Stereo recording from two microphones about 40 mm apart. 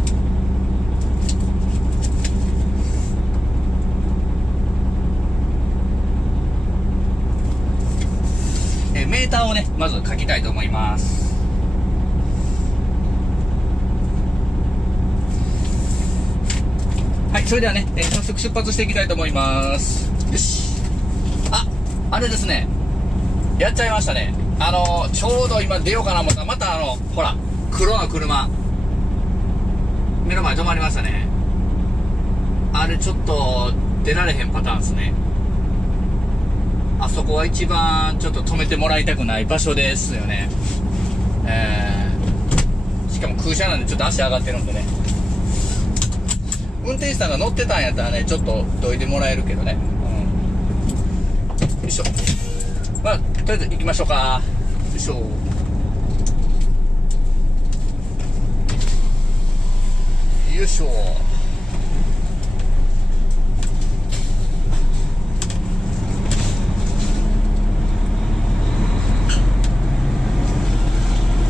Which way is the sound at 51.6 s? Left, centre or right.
Centre.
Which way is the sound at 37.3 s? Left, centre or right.
Centre.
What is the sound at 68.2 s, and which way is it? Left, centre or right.
Vehicle, centre.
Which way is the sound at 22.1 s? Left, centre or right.
Centre.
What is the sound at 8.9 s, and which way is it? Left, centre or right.
Speech, centre.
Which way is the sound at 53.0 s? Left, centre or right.
Centre.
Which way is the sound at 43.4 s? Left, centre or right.
Centre.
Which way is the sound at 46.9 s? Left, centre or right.
Centre.